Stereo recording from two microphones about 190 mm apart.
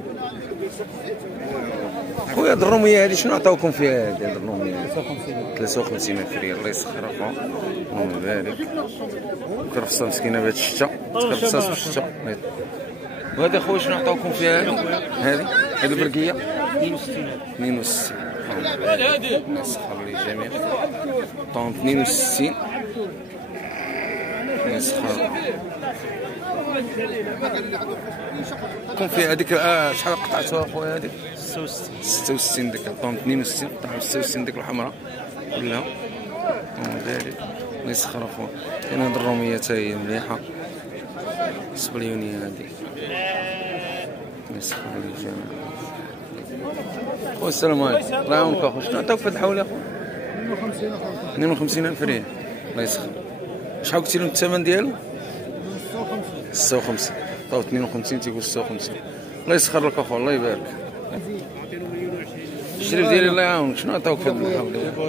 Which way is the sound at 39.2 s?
5° left (ahead or behind).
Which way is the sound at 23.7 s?
40° left (ahead or behind).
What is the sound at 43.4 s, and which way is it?
Sheep, 40° right (ahead or behind).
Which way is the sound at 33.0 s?
10° left (ahead or behind).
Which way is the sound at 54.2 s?
10° left (ahead or behind).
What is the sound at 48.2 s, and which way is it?
Speech, 15° left (ahead or behind).